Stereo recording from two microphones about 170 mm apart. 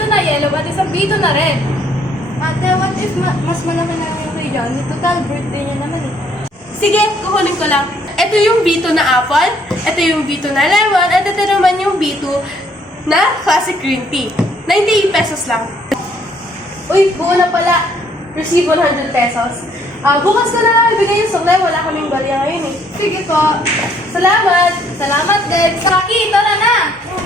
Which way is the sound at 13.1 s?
Centre (ahead or behind).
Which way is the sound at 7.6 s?
5° left (ahead or behind).